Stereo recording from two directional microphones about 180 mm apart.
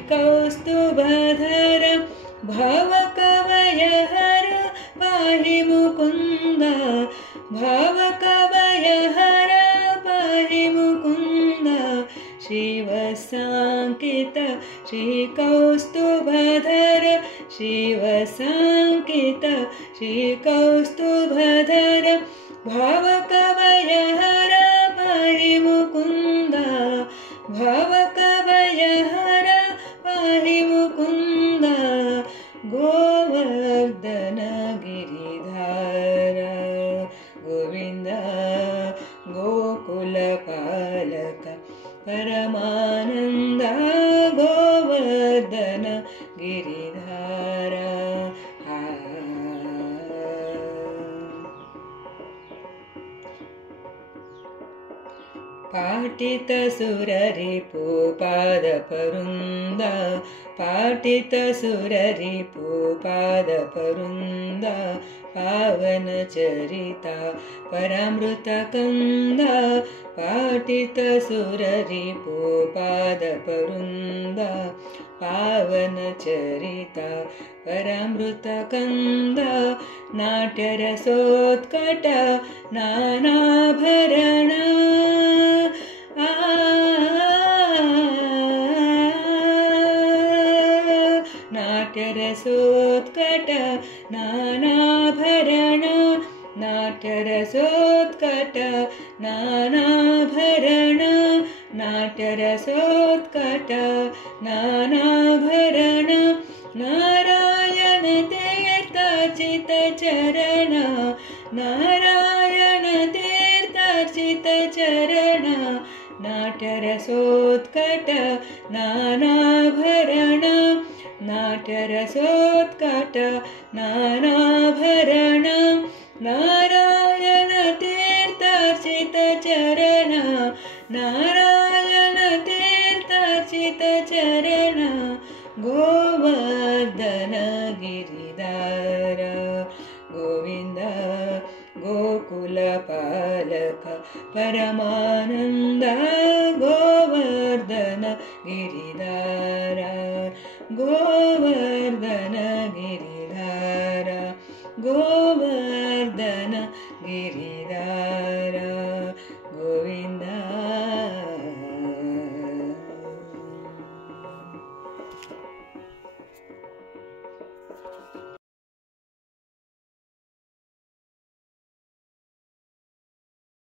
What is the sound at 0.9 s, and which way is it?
Music, 35° left (ahead or behind).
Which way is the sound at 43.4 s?
40° left (ahead or behind).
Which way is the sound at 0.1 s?
35° left (ahead or behind).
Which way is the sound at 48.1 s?
45° left (ahead or behind).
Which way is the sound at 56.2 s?
40° left (ahead or behind).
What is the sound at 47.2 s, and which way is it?
Mantra, 40° left (ahead or behind).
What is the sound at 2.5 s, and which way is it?
Music, 40° left (ahead or behind).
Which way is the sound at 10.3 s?
40° left (ahead or behind).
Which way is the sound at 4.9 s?
40° left (ahead or behind).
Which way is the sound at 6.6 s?
40° left (ahead or behind).